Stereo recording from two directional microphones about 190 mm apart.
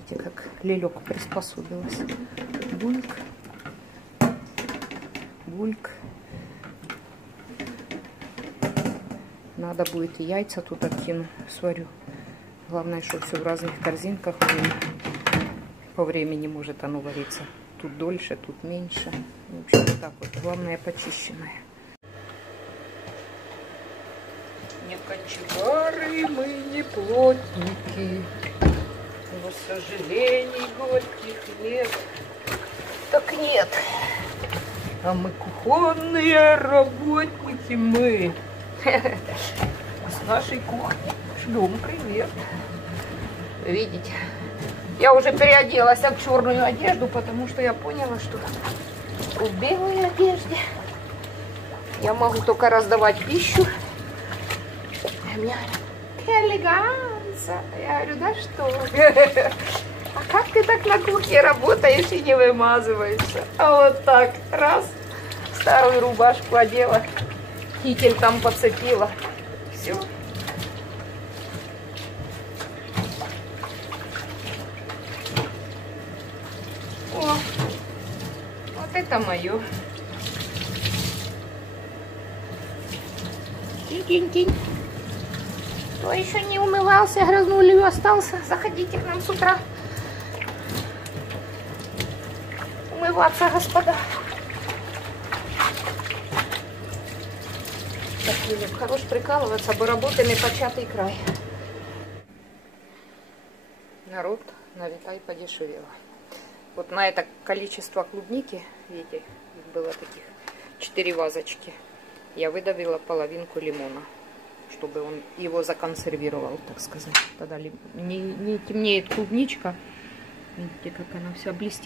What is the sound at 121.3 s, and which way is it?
Speech, centre (ahead or behind).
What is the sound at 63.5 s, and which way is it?
Speech, 10° right (ahead or behind).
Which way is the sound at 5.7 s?
15° right (ahead or behind).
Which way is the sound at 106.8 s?
10° right (ahead or behind).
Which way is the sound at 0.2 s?
15° right (ahead or behind).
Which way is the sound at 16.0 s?
10° right (ahead or behind).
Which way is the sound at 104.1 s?
10° right (ahead or behind).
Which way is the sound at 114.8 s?
15° right (ahead or behind).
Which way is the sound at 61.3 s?
Centre (ahead or behind).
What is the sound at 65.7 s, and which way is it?
Speech, 20° left (ahead or behind).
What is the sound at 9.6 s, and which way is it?
Speech, 10° right (ahead or behind).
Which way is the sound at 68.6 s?
15° left (ahead or behind).